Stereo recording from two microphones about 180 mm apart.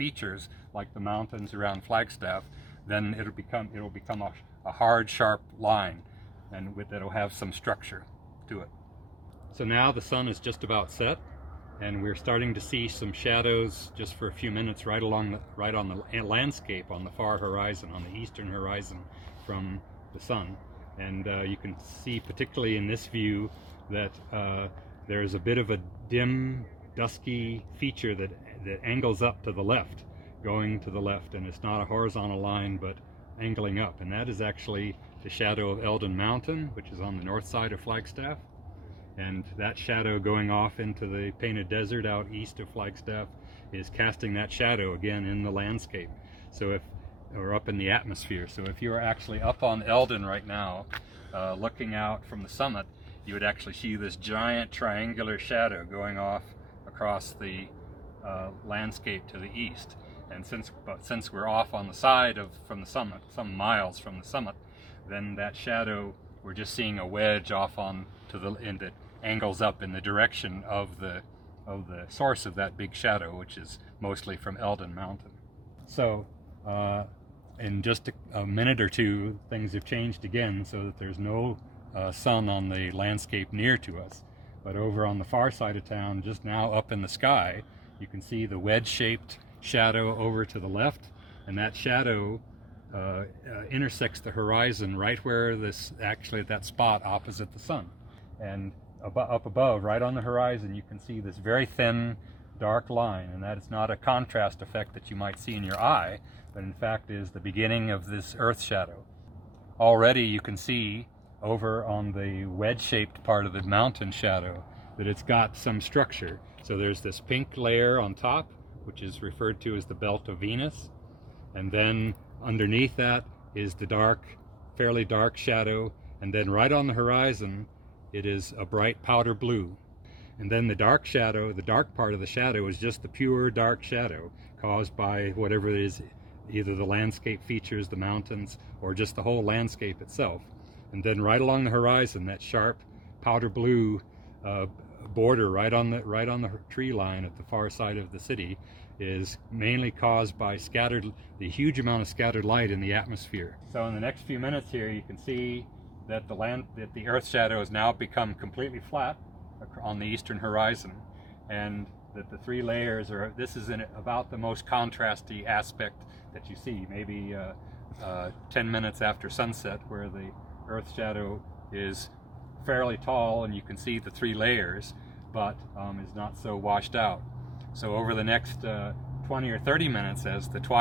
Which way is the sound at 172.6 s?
10° right (ahead or behind).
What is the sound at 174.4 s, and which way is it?
Speech, 15° right (ahead or behind).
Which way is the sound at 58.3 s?
5° right (ahead or behind).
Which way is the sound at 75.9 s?
40° right (ahead or behind).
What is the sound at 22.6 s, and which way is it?
Speech, 50° right (ahead or behind).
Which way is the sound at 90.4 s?
50° right (ahead or behind).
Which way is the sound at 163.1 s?
15° right (ahead or behind).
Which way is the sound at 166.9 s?
5° right (ahead or behind).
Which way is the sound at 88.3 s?
35° right (ahead or behind).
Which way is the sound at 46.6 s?
50° right (ahead or behind).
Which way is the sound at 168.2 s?
15° right (ahead or behind).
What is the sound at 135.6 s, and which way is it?
Speech, 55° right (ahead or behind).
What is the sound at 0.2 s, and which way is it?
Speech, 10° right (ahead or behind).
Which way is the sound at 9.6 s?
50° right (ahead or behind).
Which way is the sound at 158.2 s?
10° right (ahead or behind).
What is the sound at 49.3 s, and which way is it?
Speech, 15° right (ahead or behind).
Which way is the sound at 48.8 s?
30° right (ahead or behind).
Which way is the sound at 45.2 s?
50° right (ahead or behind).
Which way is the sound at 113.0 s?
15° right (ahead or behind).